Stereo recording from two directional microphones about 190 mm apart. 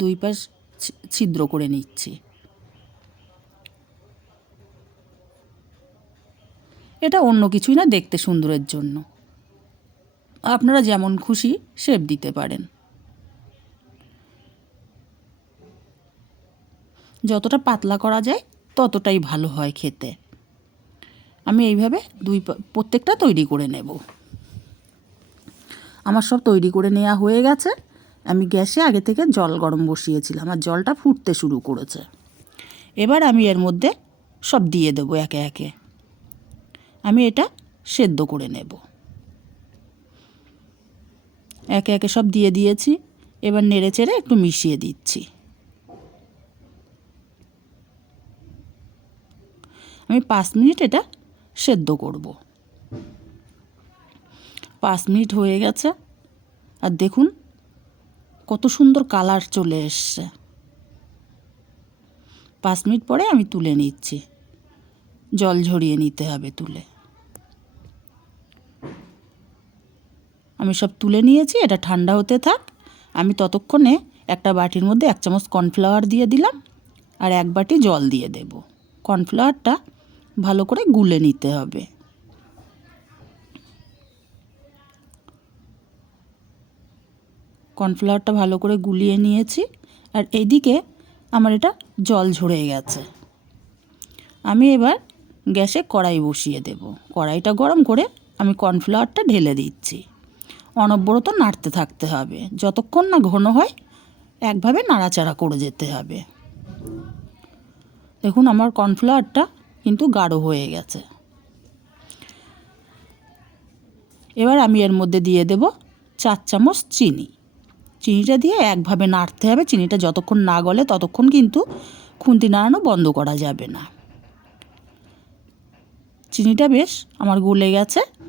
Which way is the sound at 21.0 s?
25° right (ahead or behind).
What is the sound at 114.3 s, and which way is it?
A woman's voice, 30° right (ahead or behind).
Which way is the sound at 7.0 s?
30° right (ahead or behind).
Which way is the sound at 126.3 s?
30° right (ahead or behind).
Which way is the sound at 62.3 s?
25° right (ahead or behind).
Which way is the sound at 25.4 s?
20° right (ahead or behind).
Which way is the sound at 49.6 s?
30° right (ahead or behind).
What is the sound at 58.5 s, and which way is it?
A woman's voice, 30° right (ahead or behind).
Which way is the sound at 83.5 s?
25° right (ahead or behind).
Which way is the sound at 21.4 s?
25° right (ahead or behind).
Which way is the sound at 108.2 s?
30° right (ahead or behind).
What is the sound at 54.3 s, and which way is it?
A woman's voice, 25° right (ahead or behind).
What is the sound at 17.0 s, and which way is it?
Speech, 25° right (ahead or behind).